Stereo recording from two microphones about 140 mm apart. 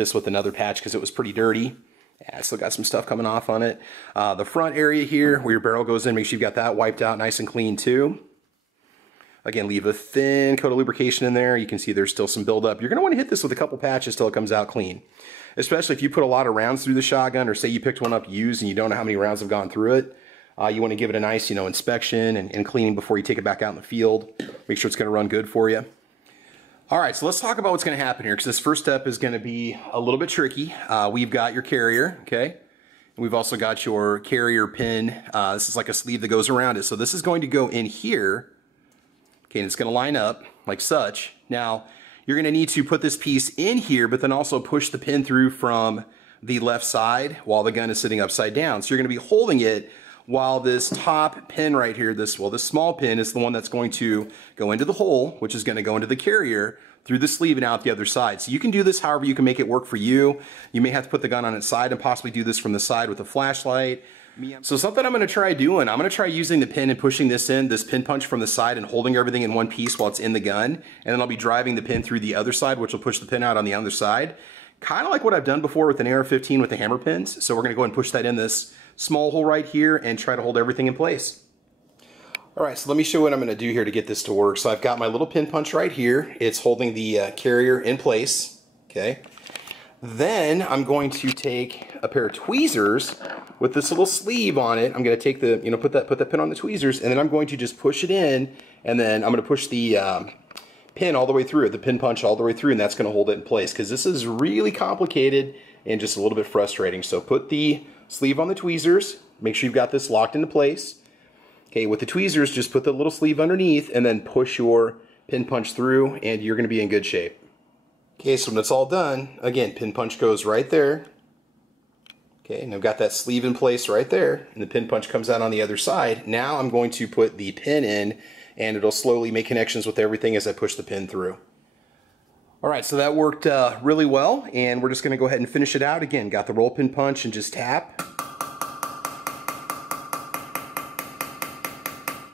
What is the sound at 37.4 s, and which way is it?
Speech, 15° right (ahead or behind).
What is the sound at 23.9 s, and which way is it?
Speech, 15° left (ahead or behind).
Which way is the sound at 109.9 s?
10° left (ahead or behind).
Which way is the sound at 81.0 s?
15° right (ahead or behind).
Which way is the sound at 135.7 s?
20° right (ahead or behind).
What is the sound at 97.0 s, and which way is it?
Speech, 5° left (ahead or behind).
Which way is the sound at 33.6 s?
25° left (ahead or behind).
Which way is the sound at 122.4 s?
Centre (ahead or behind).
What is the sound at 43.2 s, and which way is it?
Speech, 20° right (ahead or behind).